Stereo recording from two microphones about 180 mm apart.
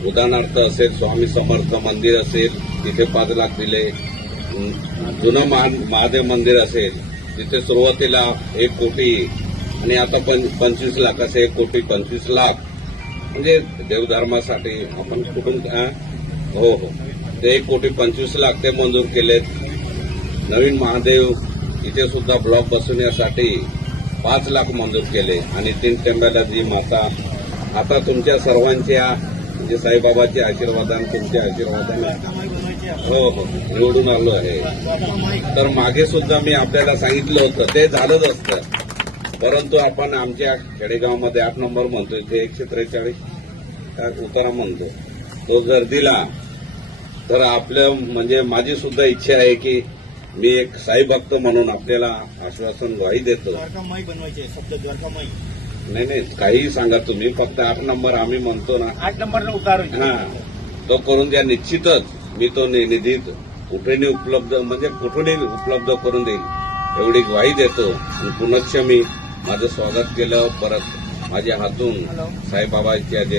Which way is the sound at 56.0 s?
60° right (ahead or behind).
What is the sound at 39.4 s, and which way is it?
A man's voice, 65° right (ahead or behind).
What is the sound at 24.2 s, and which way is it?
Speech, 60° right (ahead or behind).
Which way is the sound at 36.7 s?
65° right (ahead or behind).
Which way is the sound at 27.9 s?
65° right (ahead or behind).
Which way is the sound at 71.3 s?
65° right (ahead or behind).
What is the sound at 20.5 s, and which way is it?
A man's voice, 75° right (ahead or behind).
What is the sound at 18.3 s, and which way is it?
A man's voice, 65° right (ahead or behind).